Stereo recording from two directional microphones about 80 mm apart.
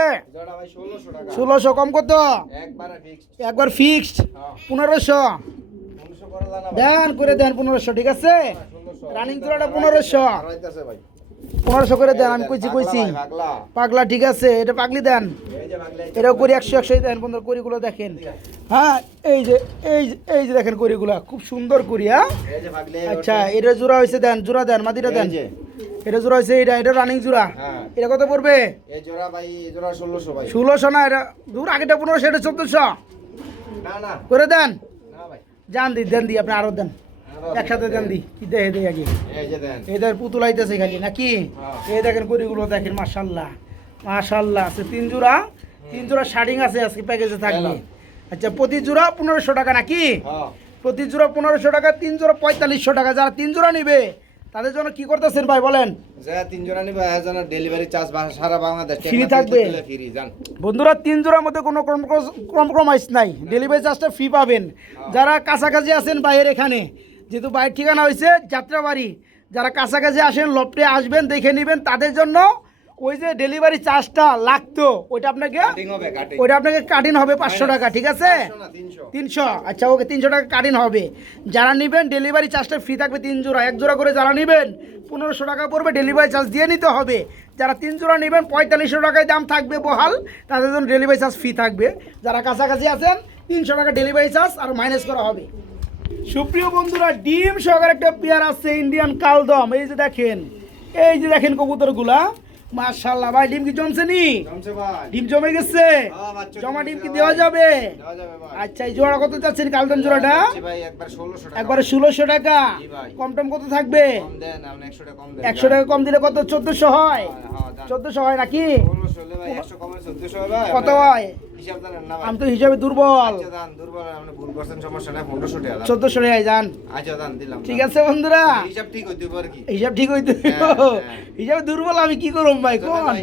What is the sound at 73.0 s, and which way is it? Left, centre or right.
Speech, centre.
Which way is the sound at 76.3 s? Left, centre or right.
Right.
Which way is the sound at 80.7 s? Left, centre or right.
Right.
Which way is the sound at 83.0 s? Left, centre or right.
Centre.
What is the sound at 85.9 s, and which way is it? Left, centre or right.
Speech, right.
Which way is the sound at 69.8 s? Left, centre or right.
Right.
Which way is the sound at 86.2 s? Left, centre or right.
Right.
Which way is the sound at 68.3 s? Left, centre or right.
Centre.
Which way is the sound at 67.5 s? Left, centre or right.
Right.